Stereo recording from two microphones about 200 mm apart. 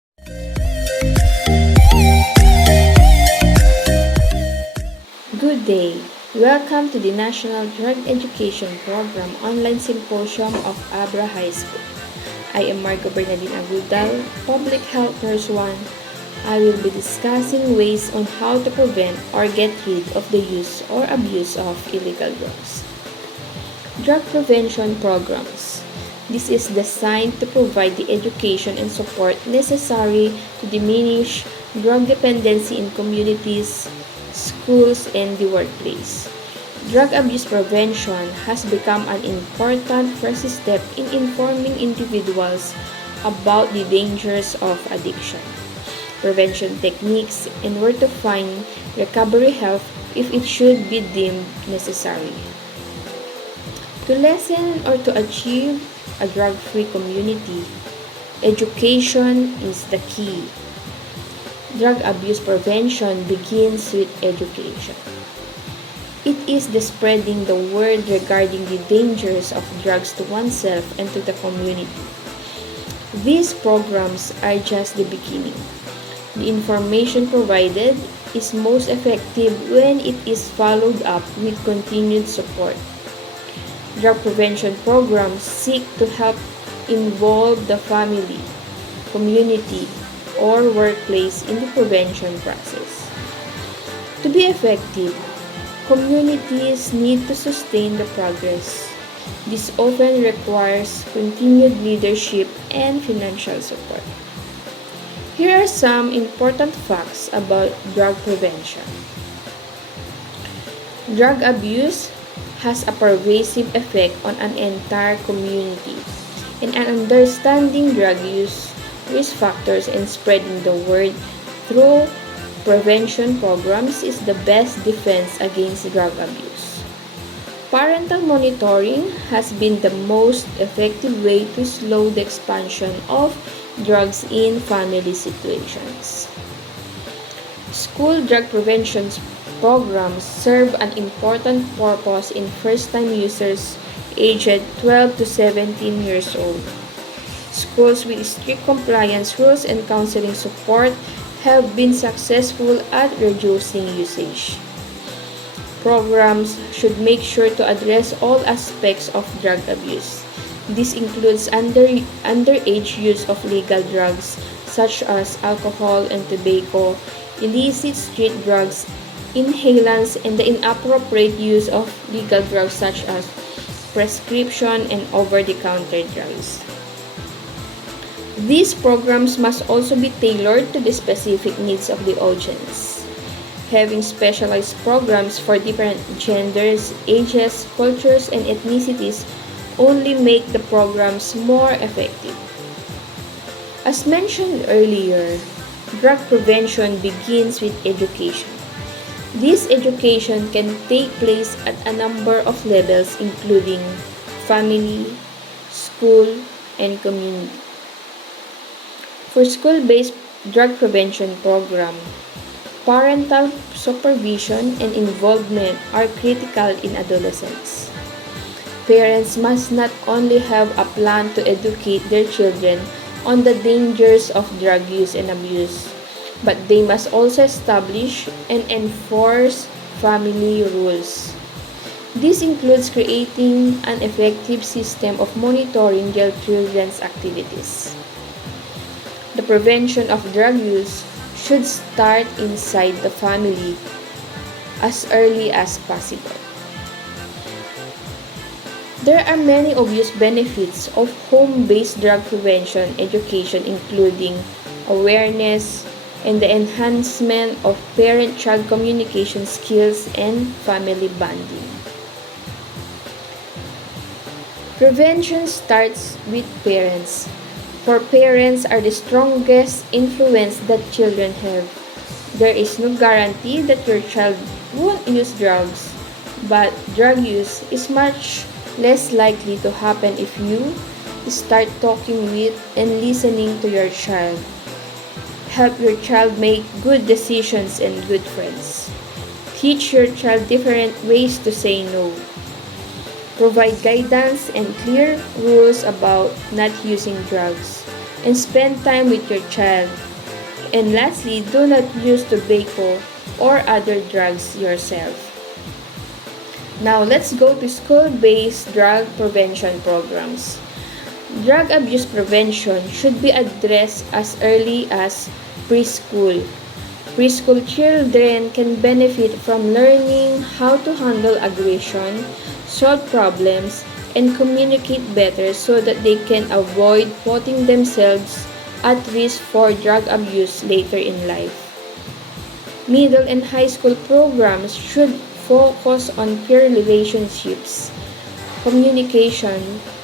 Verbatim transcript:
Good day. Welcome to the National Drug Education Program Online Symposium of Abra High School. I am Margo Bernardine Agudal, Public Health Nurse one. I will be discussing ways on how to prevent or get rid of the use or abuse of illegal drugs. Drug prevention programs. This is designed to provide the education and support necessary to diminish drug dependency in communities, schools, and the workplace. Drug abuse prevention has become an important first step in informing individuals about the dangers of addiction, prevention techniques, and where to find recovery help if it should be deemed necessary. To lessen or to achieve a drug-free community, education is the key. Drug abuse prevention begins with education. It is the spreading the word regarding the dangers of drugs to oneself and to the community. These programs are just the beginning. The information provided is most effective when it is followed up with continued support. Drug prevention programs seek to help involve the family, community, or workplace in the prevention process. To be effective, communities need to sustain the progress. This often requires continued leadership and financial support. Here are some important facts about drug prevention. Drug abuse has a pervasive effect on an entire community, and understanding drug use risk factors and spreading the word through prevention programs is the best defense against drug abuse. Parental monitoring has been the most effective way to slow the expansion of drugs in family situations. School drug prevention programs serve an important purpose in first-time users aged twelve to seventeen years old. Schools with strict compliance rules and counseling support have been successful at reducing usage. Programs should make sure to address all aspects of drug abuse. This includes under, underage use of legal drugs such as alcohol and tobacco, illicit street drugs, inhalants, and the inappropriate use of legal drugs such as prescription and over-the-counter drugs. These programs must also be tailored to the specific needs of the audience. Having specialized programs for different genders, ages, cultures, and ethnicities only make the programs more effective. As mentioned earlier, drug prevention begins with education. This education can take place at a number of levels including family, school, and community. For school-based drug prevention program, parental supervision and involvement are critical in adolescence. Parents must not only have a plan to educate their children on the dangers of drug use and abuse, but they must also establish and enforce family rules. This includes creating an effective system of monitoring their children's activities. The prevention of drug use should start inside the family as early as possible. There are many obvious benefits of home-based drug prevention education, including awareness and the enhancement of parent-child communication skills and family bonding. Prevention starts with parents, for parents are the strongest influence that children have. There is no guarantee that your child won't use drugs, but drug use is much less likely to happen if you start talking with and listening to your child. Help your child make good decisions and good friends. Teach your child different ways to say no. Provide guidance and clear rules about not using drugs. And spend time with your child. And lastly, do not use tobacco or other drugs yourself. Now, let's go to school-based drug prevention programs. Drug abuse prevention should be addressed as early as preschool. Preschool children can benefit from learning how to handle aggression, solve problems, and communicate better so that they can avoid putting themselves at risk for drug abuse later in life. Middle and high school programs should focus on peer relationships, communication,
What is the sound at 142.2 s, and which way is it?
A woman's voice, 30° right (ahead or behind).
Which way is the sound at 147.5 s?
35° right (ahead or behind).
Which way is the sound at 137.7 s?
30° right (ahead or behind).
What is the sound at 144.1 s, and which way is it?
A woman's voice, 35° right (ahead or behind).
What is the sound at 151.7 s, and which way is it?
A woman's voice, 35° right (ahead or behind).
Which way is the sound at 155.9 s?
35° right (ahead or behind).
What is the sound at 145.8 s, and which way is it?
A woman's voice, 35° right (ahead or behind).